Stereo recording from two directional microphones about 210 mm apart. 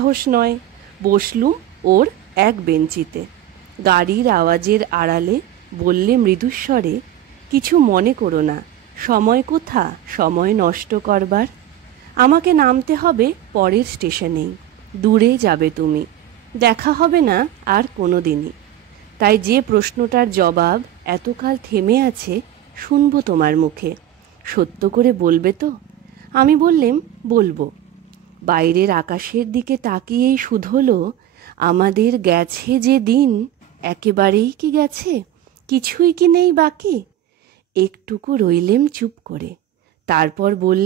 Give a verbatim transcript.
সাহস নয়। বসলুম ওর এক বেঞ্চিতে। গাড়ির আওয়াজের আড়ালে বললে মৃদুস্বরে, কিছু মনে করো না, সময় কোথা সময় নষ্ট করবার। আমাকে নামতে হবে পরের স্টেশনেই। দূরে যাবে তুমি, দেখা হবে না আর কোনো দিনই। তাই যে প্রশ্নটার জবাব এতকাল থেমে আছে শুনবো তোমার মুখে। সত্য করে বলবে তো? আমি বললেম বলবো। বাইরের আকাশের দিকে তাকিয়েই শুধলো, আমাদের গেছে যে দিন, একেবারেই কি গেছে? কিছুই কি নেই বাকি? একটুকু রইলেম চুপ করে। তারপর বললেম,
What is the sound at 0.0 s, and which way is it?
A woman's voice, 45° right (ahead or behind).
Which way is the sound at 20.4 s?
45° right (ahead or behind).